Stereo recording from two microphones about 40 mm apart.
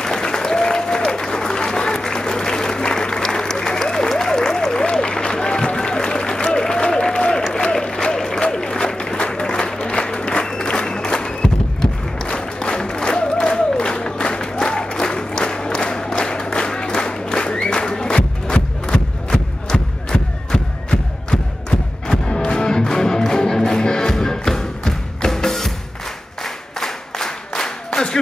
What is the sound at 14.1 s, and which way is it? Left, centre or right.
Applause, left.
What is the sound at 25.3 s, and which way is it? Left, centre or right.
Music, centre.